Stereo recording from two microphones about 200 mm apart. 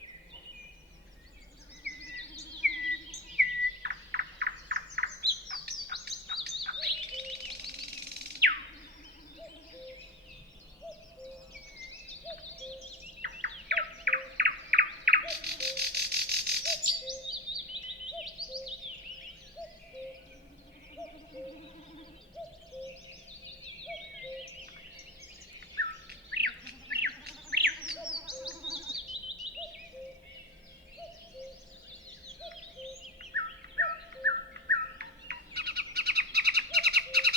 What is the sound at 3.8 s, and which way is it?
Bird, 55° right (ahead or behind).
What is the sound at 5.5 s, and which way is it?
Chirp, 55° right (ahead or behind).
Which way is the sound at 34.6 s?
50° right (ahead or behind).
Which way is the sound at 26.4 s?
50° right (ahead or behind).